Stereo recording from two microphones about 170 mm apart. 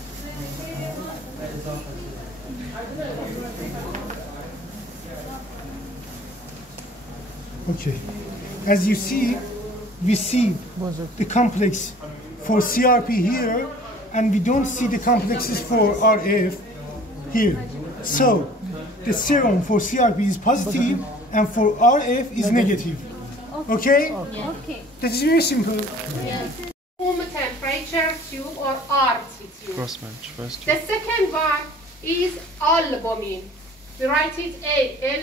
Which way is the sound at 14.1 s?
45° left (ahead or behind).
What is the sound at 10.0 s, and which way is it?
Speech, 40° left (ahead or behind).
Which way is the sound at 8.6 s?
55° left (ahead or behind).